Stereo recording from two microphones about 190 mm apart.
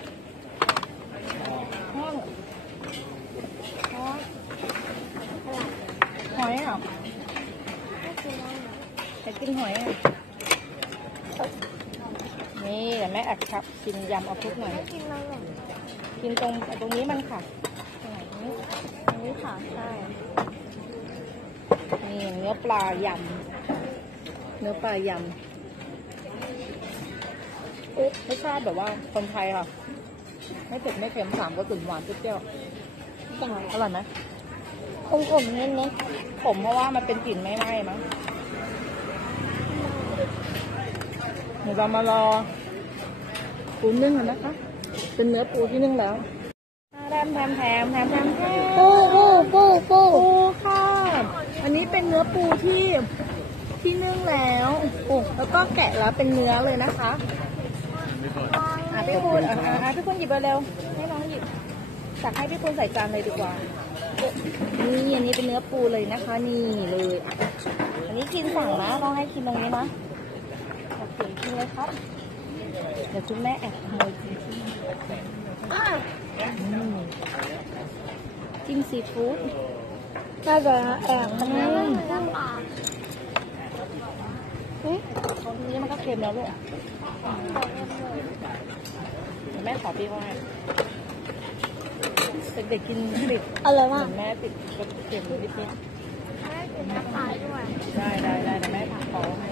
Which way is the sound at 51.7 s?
15° right (ahead or behind).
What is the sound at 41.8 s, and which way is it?
A woman's voice, 15° right (ahead or behind).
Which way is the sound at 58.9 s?
10° right (ahead or behind).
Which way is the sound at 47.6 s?
10° right (ahead or behind).